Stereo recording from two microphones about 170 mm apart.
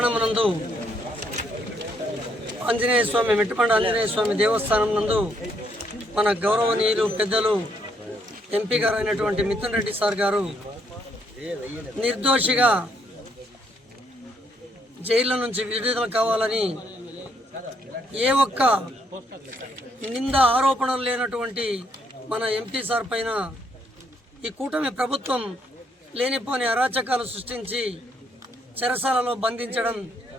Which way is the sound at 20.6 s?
5° right (ahead or behind).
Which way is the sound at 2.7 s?
10° right (ahead or behind).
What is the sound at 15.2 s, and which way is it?
Speech, 10° right (ahead or behind).